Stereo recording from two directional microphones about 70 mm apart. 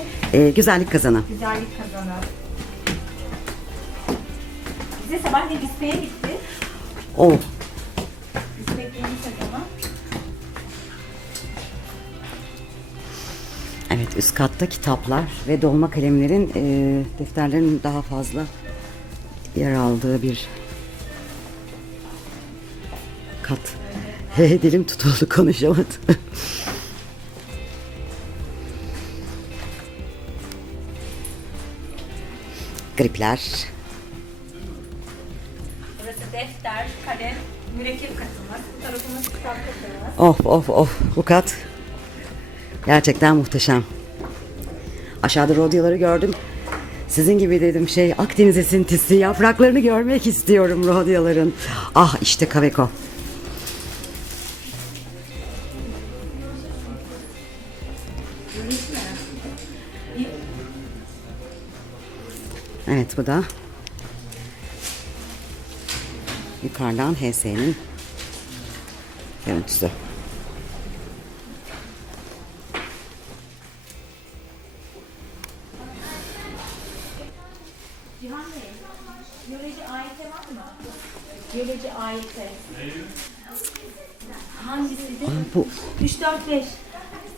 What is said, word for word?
Ee, güzellik kazanı. Güzellik kazanı. Bize sabah bir listeye gitti. Oh. Biz beklemişiz ama. Evet, üst katta kitaplar ve dolma kalemlerin, e, defterlerin daha fazla yer aldığı bir kat. Evet. Dilim tutuldu, konuşamadım. Gripler. Burası defter, kalem, mürekkep katımız. Bu tarafımız kitap katımız. Of of of, bu kat gerçekten muhteşem. Aşağıda rodyoları gördüm. Sizin gibi dedim şey, Akdeniz esintisi, yapraklarını görmek istiyorum rodyoların. Ah işte Kaveco. Evet, bu da yukarıdan H S'nin görüntüsü. Cihan Bey, biyoloji A Y T var mı? Biyoloji A Y T. Hangisi? Bu. üç, dört, beş.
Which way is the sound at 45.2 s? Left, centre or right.
Centre.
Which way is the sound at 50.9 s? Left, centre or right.
Centre.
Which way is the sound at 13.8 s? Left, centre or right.
Centre.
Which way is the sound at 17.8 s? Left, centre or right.
Centre.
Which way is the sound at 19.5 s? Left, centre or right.
Centre.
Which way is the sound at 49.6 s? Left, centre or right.
Centre.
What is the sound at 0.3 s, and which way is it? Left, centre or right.
A woman's voice, left.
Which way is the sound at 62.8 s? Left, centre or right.
Centre.